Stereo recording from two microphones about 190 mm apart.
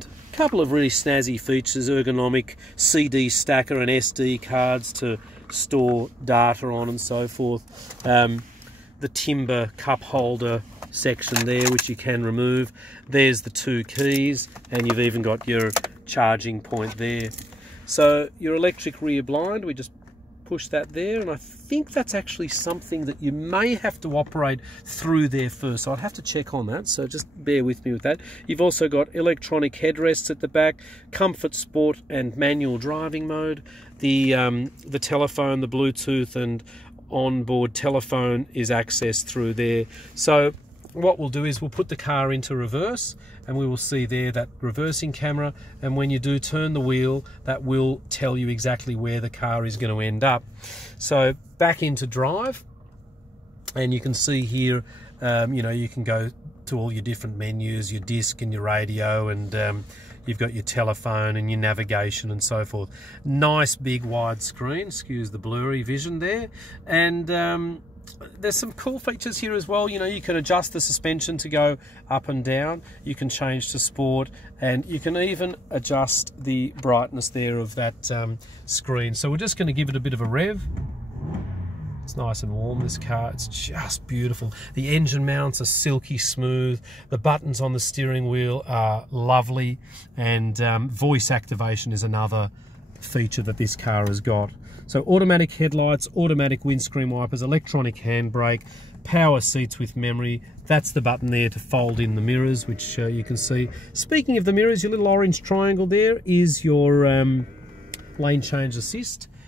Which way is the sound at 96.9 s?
20° right (ahead or behind).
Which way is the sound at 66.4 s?
10° right (ahead or behind).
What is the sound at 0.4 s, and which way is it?
Speech, 5° right (ahead or behind).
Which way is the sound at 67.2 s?
5° left (ahead or behind).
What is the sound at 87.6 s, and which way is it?
Speech, centre (ahead or behind).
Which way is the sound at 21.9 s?
5° left (ahead or behind).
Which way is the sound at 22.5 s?
15° right (ahead or behind).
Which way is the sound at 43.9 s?
10° left (ahead or behind).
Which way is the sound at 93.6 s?
20° right (ahead or behind).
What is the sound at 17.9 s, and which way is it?
Speech, 10° left (ahead or behind).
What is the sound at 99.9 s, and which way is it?
Speech, 5° left (ahead or behind).